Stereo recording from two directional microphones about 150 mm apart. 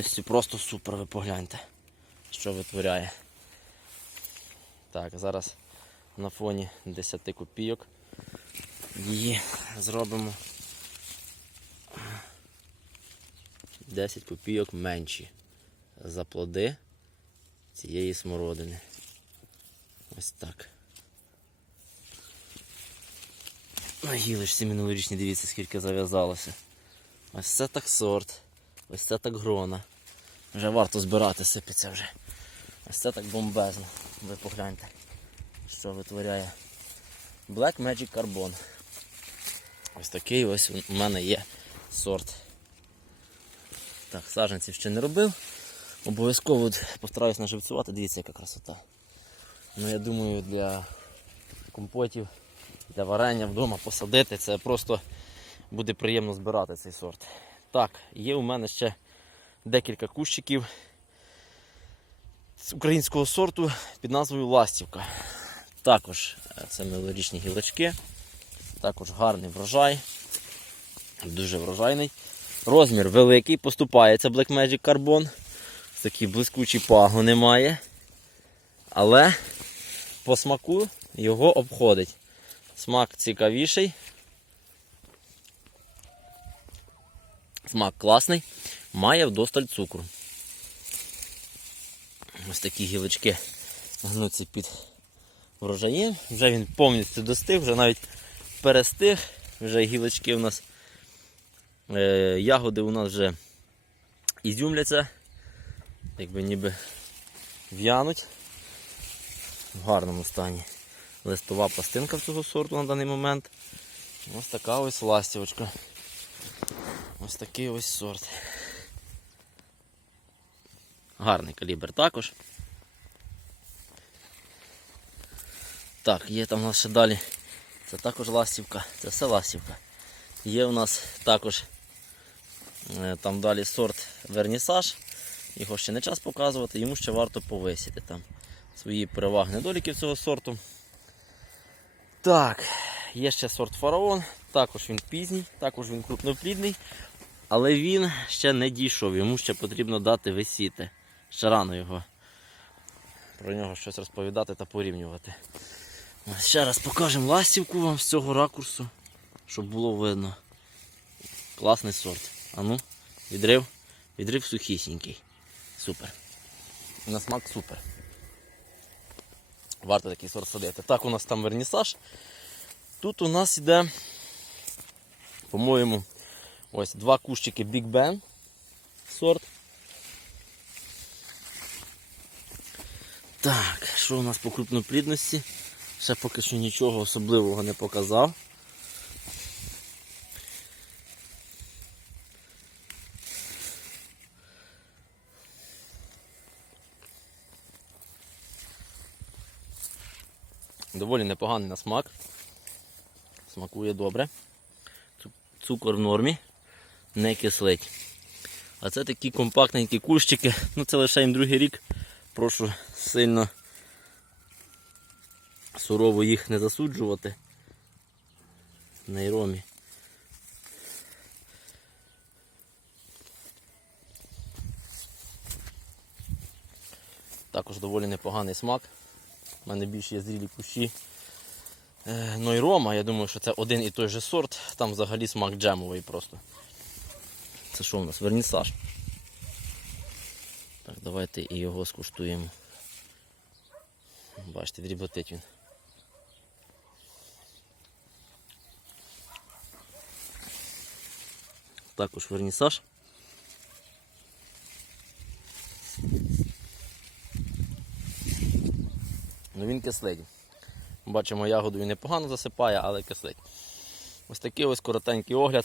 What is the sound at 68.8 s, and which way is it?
Speech, 20° left (ahead or behind).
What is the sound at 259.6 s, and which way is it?
Speech, 20° right (ahead or behind).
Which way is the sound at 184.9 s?
20° right (ahead or behind).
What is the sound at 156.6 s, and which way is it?
Speech, centre (ahead or behind).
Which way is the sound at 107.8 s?
15° right (ahead or behind).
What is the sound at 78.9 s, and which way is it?
Speech, 15° left (ahead or behind).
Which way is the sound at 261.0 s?
5° right (ahead or behind).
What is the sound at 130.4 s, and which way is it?
Speech, 10° left (ahead or behind).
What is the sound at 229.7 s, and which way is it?
Speech, 10° left (ahead or behind).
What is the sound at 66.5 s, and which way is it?
Speech, centre (ahead or behind).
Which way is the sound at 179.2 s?
50° left (ahead or behind).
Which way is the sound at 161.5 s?
5° right (ahead or behind).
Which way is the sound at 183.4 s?
15° right (ahead or behind).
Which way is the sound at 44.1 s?
15° right (ahead or behind).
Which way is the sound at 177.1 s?
Centre (ahead or behind).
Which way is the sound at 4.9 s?
5° right (ahead or behind).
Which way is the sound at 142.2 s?
20° right (ahead or behind).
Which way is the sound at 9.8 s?
5° right (ahead or behind).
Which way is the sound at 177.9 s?
30° left (ahead or behind).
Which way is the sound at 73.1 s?
10° left (ahead or behind).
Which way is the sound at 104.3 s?
10° right (ahead or behind).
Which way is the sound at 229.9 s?
20° left (ahead or behind).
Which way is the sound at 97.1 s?
20° right (ahead or behind).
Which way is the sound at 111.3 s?
15° right (ahead or behind).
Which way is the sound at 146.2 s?
5° right (ahead or behind).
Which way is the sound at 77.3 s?
10° left (ahead or behind).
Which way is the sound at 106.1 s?
Centre (ahead or behind).